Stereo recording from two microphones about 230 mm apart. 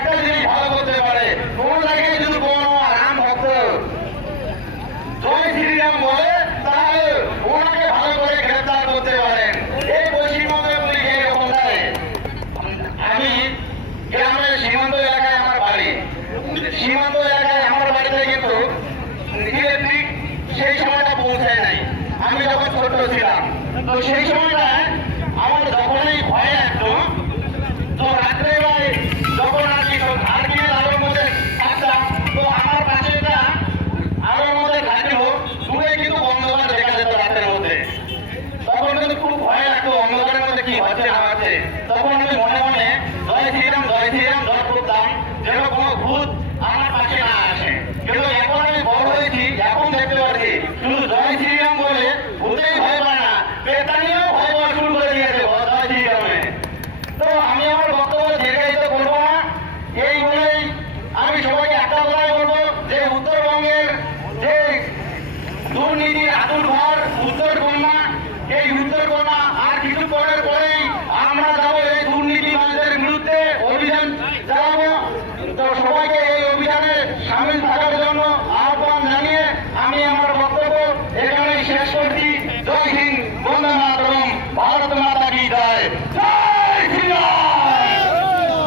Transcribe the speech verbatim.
ভালো করতে পারে, কোন জায়গায় যদি কোনো আরাম হতো জয় শ্রীরাম বলে, তাহলে ওনাকে ভালো করে গ্রেফতার করতে পারেন। এই পশ্চিমবঙ্গের পুলিশ এইরকম নয়। আমি গ্রামের সীমান্ত এলাকায় আমার বাড়ি, সীমান্ত এলাকায় আমার বাড়িতে কিন্তু ইলেকট্রিক সেই সময়টা পৌঁছায় নাই। আমি যখন ছোট ছিলাম, তো সেই সময়টা আমার যখনই ভয় আসতো, তো রাত্রেবেলায় যখন আমি ধার কিনে আলোর মধ্যে থাকতাম, তো আমার পাশে একটা আলোর মধ্যে থাকলেও দূরে কিন্তু অন্ধকার দেখা যেত রাতের মধ্যে। তখন কিন্তু খুব ভয় লাগতো অন্ধকারের মধ্যে কি হচ্ছে না হচ্ছে। তখন আমি মনে মনে জয় শ্রীরাম জয় শ্রীরাম জয় করতাম, যেন কোনো ভূত আমার পাশে না আসে। কিন্তু এখন আমি বড় হয়েছি, এখন দেখতে পাচ্ছি শুধু জয় শ্রীরাম বলে ভূতেই ভয় পায় না, পেতানিও ভয় পাওয়া শুরু করে দিয়েছে জয় শ্রীরামে। তো আমি আমার বক্তব্য দীর্ঘায়িত করবো না, এই বলেই আমি সবাইকে একটা কথাই বলবো যে উত্তরবঙ্গের যে দুর্নীতির আতুর ঘর উত্তর কন্যা, এই উত্তর কন্যা আর কিছু পরের পরেই আমরা যাবো এই দুর্নীতিবাজদের বিরুদ্ধে অভিযান চালাবো। তো সবাইকে এই অভিযানে সামিল থাকার জন্য আহ্বান জানিয়ে আমি আমার বক্তব্য এখানেই শেষ করছি। জয় হিন্দ, বন্দে মাতরম, ভারত মাতা কি জয়।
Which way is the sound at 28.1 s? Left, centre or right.
Right.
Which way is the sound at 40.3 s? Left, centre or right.
Right.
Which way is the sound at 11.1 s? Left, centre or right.
Right.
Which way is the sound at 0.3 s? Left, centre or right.
Right.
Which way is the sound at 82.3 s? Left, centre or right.
Right.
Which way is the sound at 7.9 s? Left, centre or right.
Right.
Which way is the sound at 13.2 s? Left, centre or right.
Right.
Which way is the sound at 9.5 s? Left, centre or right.
Left.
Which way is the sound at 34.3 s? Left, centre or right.
Right.